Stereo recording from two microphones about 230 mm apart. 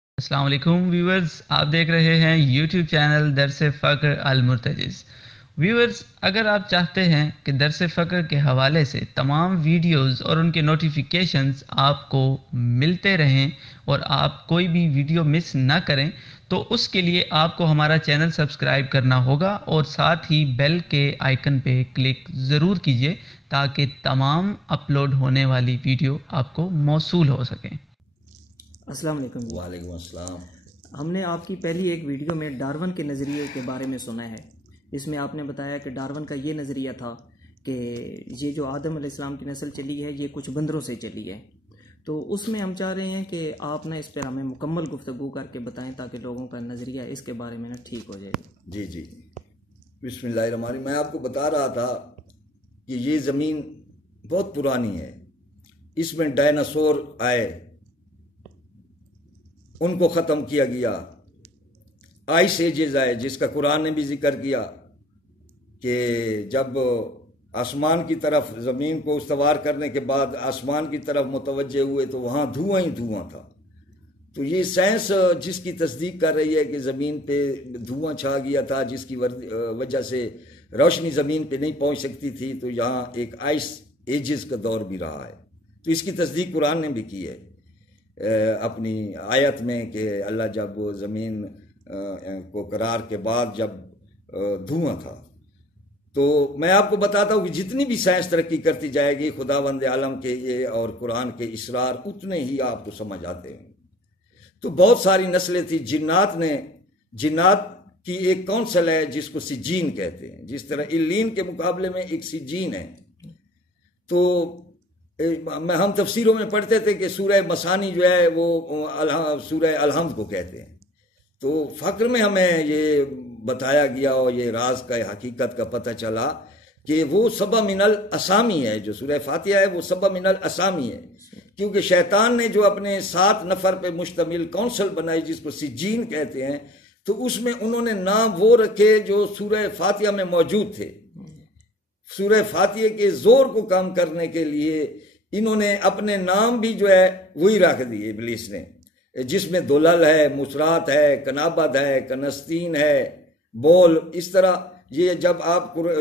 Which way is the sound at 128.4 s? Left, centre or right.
Centre.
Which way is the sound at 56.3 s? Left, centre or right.
Left.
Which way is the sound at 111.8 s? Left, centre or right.
Left.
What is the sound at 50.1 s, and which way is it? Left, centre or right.
Mantra, centre.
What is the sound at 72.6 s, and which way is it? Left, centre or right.
Speech, left.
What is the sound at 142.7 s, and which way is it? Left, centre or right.
A man's voice, left.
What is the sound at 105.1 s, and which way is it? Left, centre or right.
A man's voice, left.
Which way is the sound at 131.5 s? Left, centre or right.
Left.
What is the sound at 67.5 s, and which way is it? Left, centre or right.
A man's voice, left.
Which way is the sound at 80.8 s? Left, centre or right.
Left.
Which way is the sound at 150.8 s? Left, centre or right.
Centre.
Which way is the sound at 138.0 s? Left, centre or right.
Left.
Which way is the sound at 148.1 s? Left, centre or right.
Centre.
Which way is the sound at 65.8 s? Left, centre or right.
Centre.